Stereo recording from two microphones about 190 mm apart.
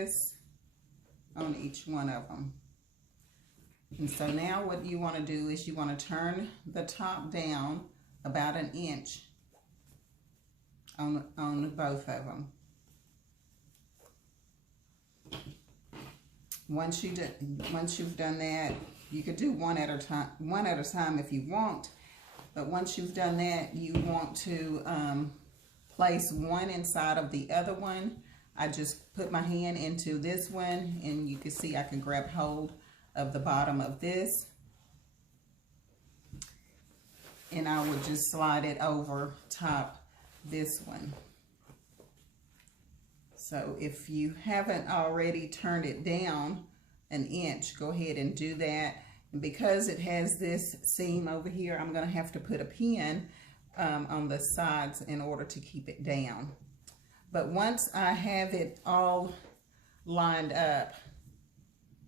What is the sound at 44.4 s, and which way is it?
A woman's voice, 55° right (ahead or behind).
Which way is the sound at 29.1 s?
50° right (ahead or behind).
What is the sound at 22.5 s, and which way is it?
Speech, 50° right (ahead or behind).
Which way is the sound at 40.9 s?
55° right (ahead or behind).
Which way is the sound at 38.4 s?
50° right (ahead or behind).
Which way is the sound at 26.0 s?
50° right (ahead or behind).